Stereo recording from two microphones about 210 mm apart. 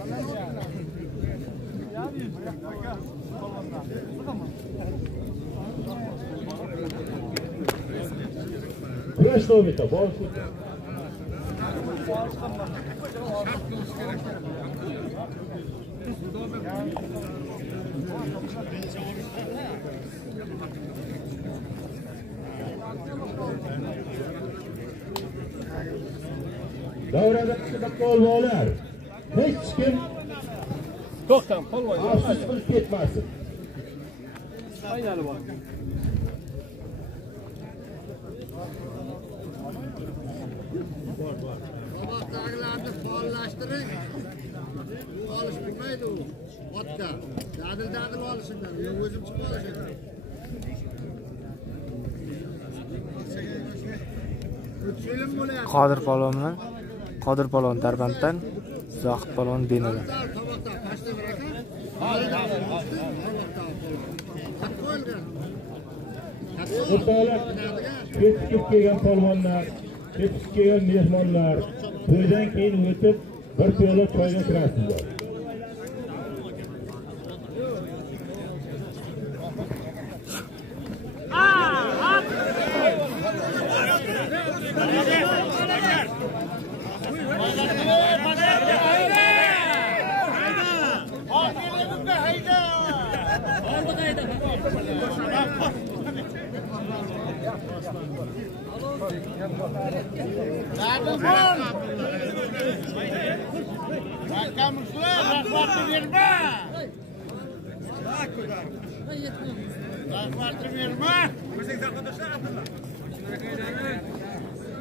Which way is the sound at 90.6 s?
35° left (ahead or behind).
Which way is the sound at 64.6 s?
50° left (ahead or behind).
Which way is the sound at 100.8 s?
20° left (ahead or behind).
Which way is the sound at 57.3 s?
10° left (ahead or behind).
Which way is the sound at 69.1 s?
40° left (ahead or behind).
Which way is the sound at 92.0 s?
30° left (ahead or behind).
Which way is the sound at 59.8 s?
55° left (ahead or behind).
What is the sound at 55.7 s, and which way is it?
Speech, 10° left (ahead or behind).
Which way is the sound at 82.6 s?
55° left (ahead or behind).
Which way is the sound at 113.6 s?
55° right (ahead or behind).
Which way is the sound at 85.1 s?
35° left (ahead or behind).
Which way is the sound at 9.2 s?
20° left (ahead or behind).